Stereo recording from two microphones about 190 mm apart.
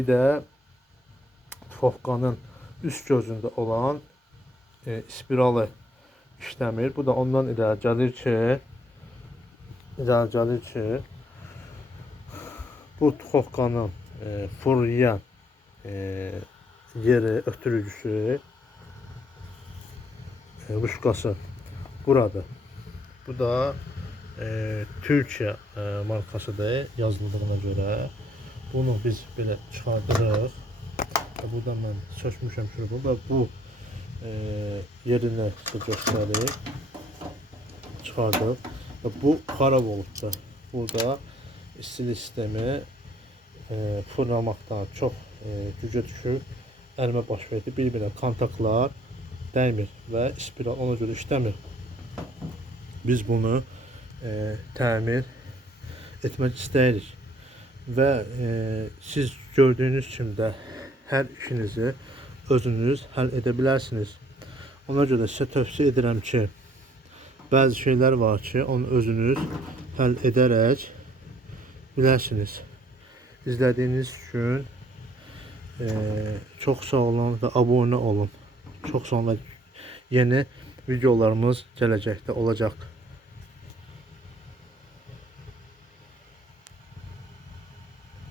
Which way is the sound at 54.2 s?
20° right (ahead or behind).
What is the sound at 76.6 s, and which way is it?
Speech, 30° right (ahead or behind).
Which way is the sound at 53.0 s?
45° right (ahead or behind).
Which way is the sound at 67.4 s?
40° right (ahead or behind).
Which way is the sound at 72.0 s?
45° right (ahead or behind).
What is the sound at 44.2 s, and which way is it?
Speech, 30° right (ahead or behind).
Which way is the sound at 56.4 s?
35° right (ahead or behind).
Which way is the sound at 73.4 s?
15° right (ahead or behind).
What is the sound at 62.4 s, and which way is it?
Speech, 35° right (ahead or behind).